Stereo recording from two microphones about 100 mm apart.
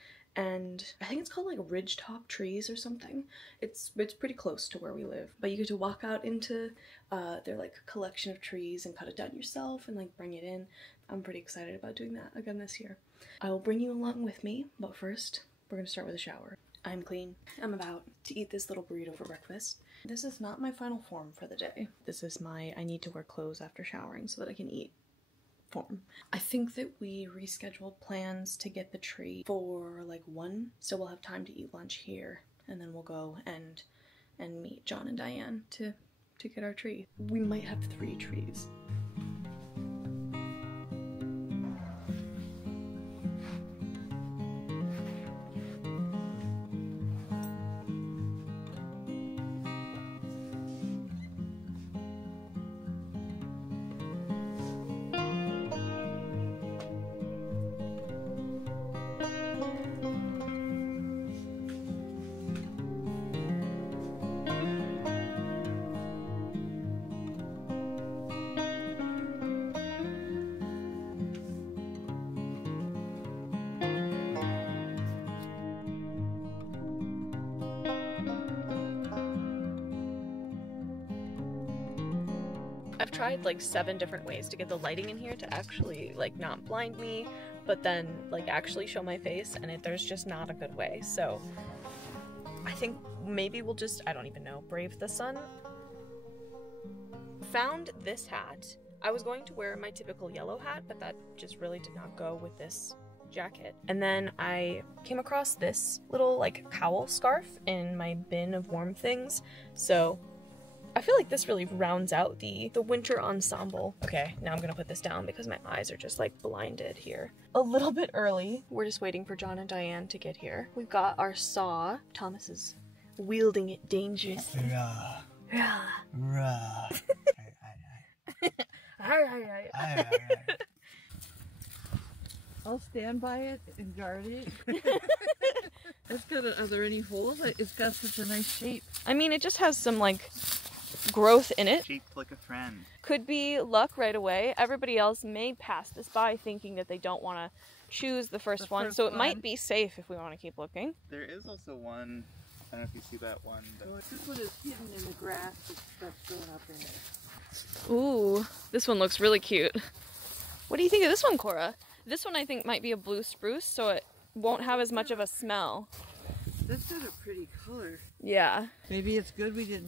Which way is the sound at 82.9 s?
Centre (ahead or behind).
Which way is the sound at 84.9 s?
Centre (ahead or behind).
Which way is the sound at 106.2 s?
5° right (ahead or behind).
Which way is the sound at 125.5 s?
25° right (ahead or behind).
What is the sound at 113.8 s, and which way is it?
Speech, 5° right (ahead or behind).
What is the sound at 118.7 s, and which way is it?
Speech, 5° right (ahead or behind).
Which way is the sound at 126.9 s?
25° right (ahead or behind).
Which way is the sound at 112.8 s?
15° right (ahead or behind).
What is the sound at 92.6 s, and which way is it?
Speech, 5° right (ahead or behind).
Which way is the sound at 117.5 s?
20° right (ahead or behind).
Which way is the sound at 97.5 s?
5° right (ahead or behind).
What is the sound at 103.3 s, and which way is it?
Speech, 10° right (ahead or behind).